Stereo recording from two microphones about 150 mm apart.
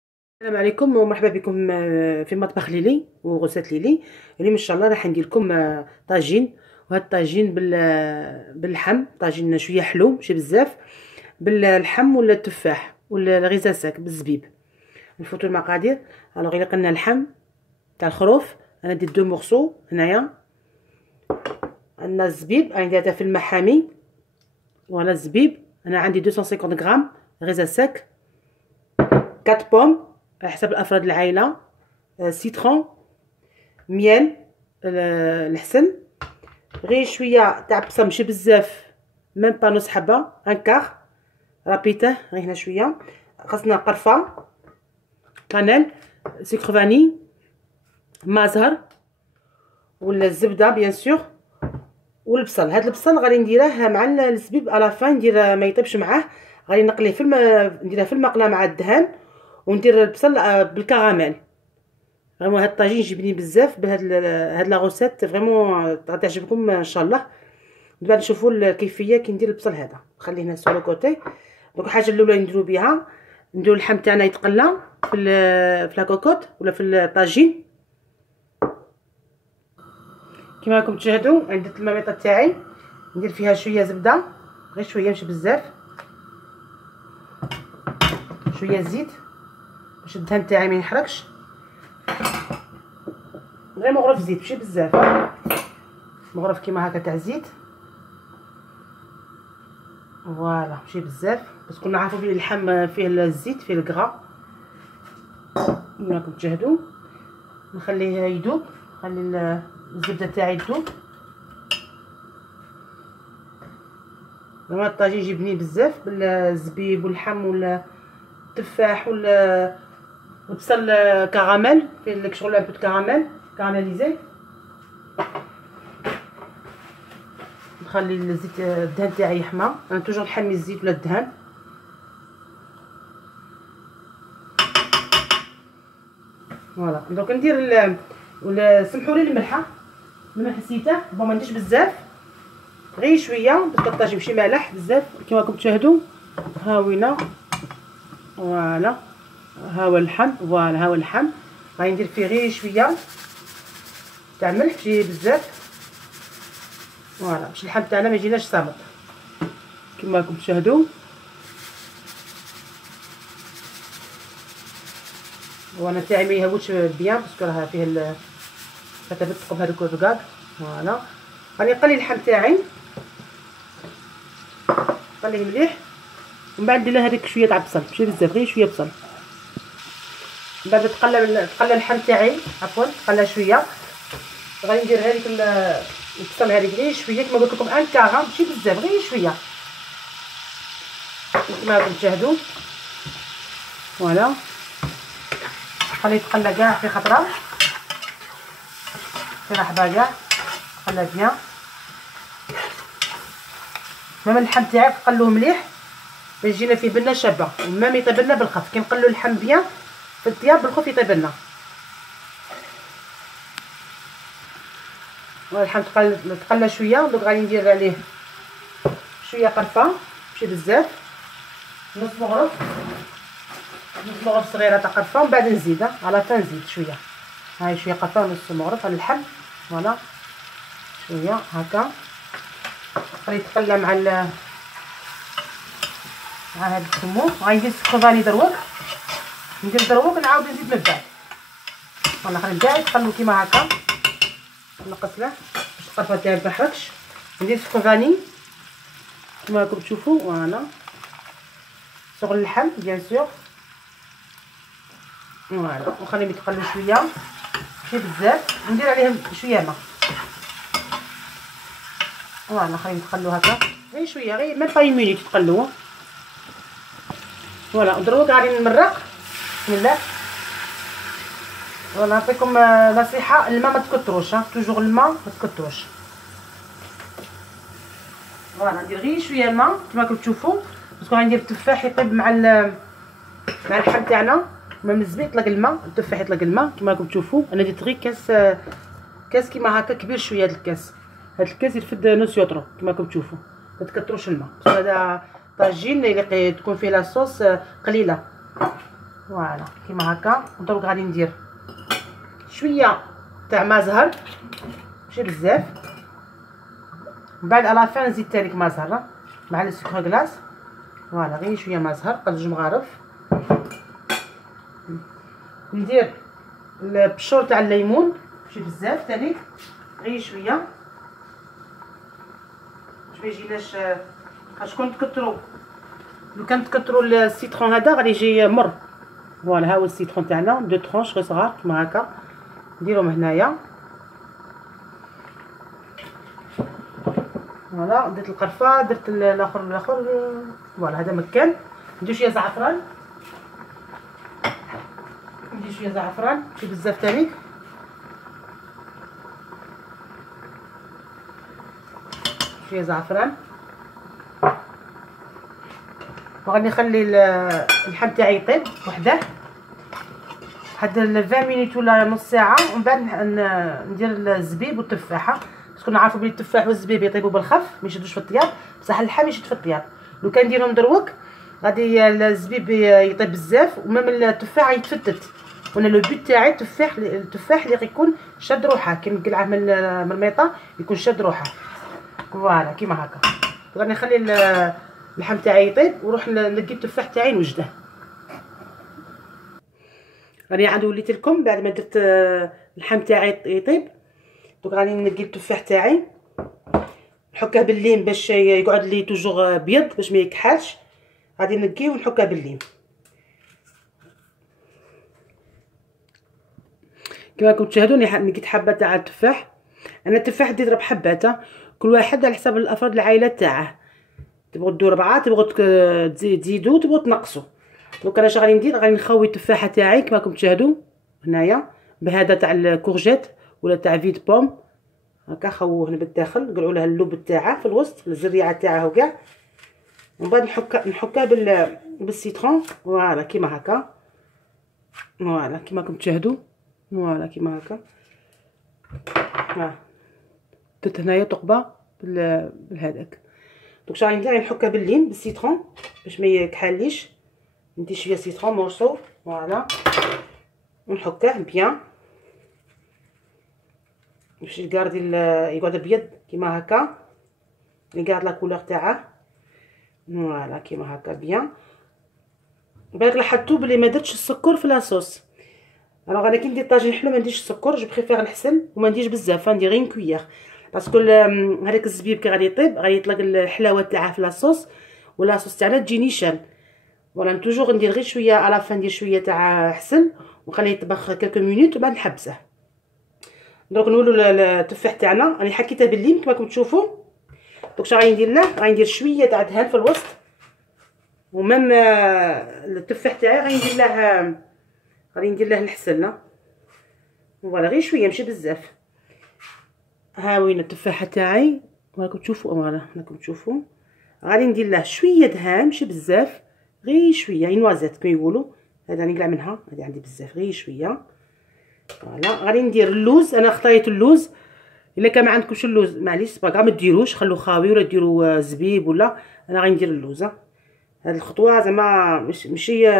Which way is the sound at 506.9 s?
55° left (ahead or behind).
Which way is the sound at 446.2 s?
50° left (ahead or behind).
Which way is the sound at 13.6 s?
55° left (ahead or behind).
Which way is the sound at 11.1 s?
60° left (ahead or behind).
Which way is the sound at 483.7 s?
45° left (ahead or behind).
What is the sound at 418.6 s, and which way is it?
A woman's voice, 55° left (ahead or behind).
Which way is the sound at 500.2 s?
50° left (ahead or behind).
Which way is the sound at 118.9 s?
Centre (ahead or behind).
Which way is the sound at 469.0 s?
50° left (ahead or behind).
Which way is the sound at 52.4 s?
Centre (ahead or behind).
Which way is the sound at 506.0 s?
75° left (ahead or behind).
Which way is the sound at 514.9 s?
85° left.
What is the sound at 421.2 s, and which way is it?
A woman's voice, 55° left (ahead or behind).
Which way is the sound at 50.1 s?
Centre (ahead or behind).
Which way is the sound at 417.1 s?
Centre (ahead or behind).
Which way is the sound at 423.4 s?
75° left (ahead or behind).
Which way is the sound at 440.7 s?
80° left.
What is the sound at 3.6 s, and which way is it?
Speech, centre (ahead or behind).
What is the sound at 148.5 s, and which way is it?
Speech, centre (ahead or behind).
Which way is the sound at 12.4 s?
55° left (ahead or behind).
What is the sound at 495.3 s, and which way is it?
Speech, 65° left (ahead or behind).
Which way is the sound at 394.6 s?
Centre (ahead or behind).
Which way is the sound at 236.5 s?
Centre (ahead or behind).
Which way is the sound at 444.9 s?
50° left (ahead or behind).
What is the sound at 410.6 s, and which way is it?
Speech, 60° left (ahead or behind).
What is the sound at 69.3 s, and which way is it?
Speech, 45° left (ahead or behind).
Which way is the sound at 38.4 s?
65° left (ahead or behind).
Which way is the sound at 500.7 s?
70° left (ahead or behind).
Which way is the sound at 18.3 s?
90° left.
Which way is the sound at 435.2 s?
50° left (ahead or behind).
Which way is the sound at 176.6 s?
Centre (ahead or behind).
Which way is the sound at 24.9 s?
60° left (ahead or behind).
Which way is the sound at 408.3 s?
55° left (ahead or behind).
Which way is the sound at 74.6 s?
90° left.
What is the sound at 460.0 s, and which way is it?
Speech, 45° left (ahead or behind).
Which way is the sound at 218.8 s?
Centre (ahead or behind).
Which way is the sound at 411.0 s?
70° left (ahead or behind).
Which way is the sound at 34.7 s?
70° left (ahead or behind).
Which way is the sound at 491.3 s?
60° left (ahead or behind).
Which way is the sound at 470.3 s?
50° left (ahead or behind).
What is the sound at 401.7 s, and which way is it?
Speech, 50° left (ahead or behind).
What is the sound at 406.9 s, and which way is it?
Speech, 85° left.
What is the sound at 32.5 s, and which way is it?
Speech, 50° left (ahead or behind).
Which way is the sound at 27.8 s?
60° left (ahead or behind).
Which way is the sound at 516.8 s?
75° left (ahead or behind).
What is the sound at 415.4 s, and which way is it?
A woman's voice, 70° left (ahead or behind).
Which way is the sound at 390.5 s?
85° left.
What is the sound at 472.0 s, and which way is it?
Speech, 60° left (ahead or behind).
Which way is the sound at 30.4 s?
55° left (ahead or behind).